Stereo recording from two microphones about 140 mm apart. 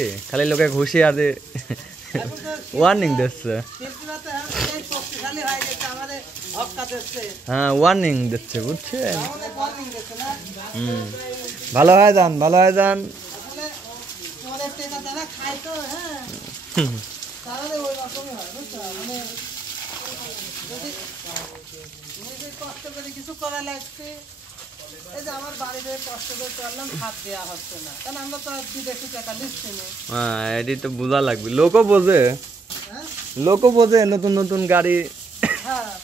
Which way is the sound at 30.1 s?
5° left (ahead or behind).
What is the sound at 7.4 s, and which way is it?
Speech, centre (ahead or behind).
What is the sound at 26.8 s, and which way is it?
Speech, centre (ahead or behind).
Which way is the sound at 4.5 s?
Centre (ahead or behind).